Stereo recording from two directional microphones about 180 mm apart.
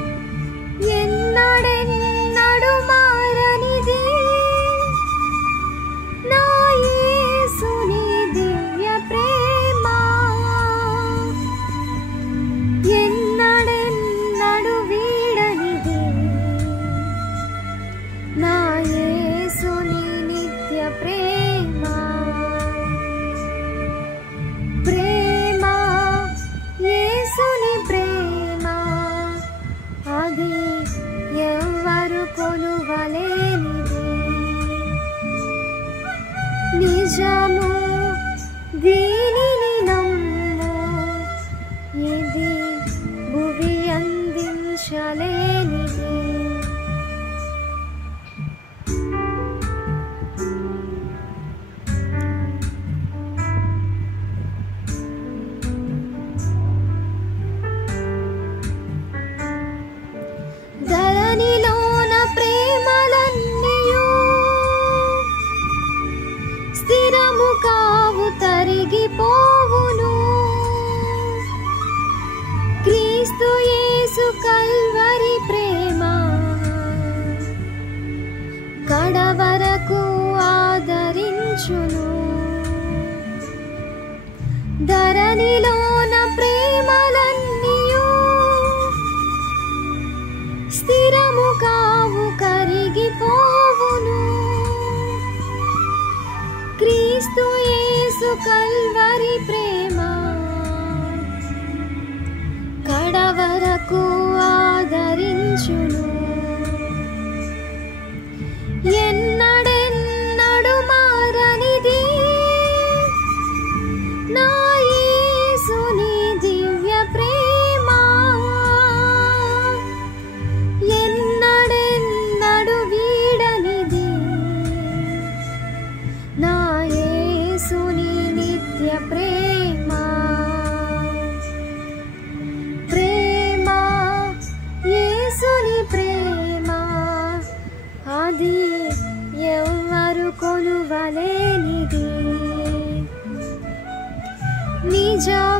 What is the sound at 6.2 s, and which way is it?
Music, 15° left (ahead or behind).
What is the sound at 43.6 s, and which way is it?
Child singing, 10° left (ahead or behind).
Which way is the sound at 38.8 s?
10° left (ahead or behind).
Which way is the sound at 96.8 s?
30° left (ahead or behind).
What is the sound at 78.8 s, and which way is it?
Music, 20° left (ahead or behind).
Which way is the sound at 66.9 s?
25° left (ahead or behind).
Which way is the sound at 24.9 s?
15° left (ahead or behind).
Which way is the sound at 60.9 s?
20° left (ahead or behind).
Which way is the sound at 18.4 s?
20° left (ahead or behind).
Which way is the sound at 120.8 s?
20° left (ahead or behind).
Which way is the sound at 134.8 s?
15° left (ahead or behind).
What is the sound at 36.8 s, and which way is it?
Music, 15° left (ahead or behind).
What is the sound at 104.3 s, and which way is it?
Music, 25° left (ahead or behind).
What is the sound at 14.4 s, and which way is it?
Yodeling, 10° left (ahead or behind).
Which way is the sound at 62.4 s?
20° left (ahead or behind).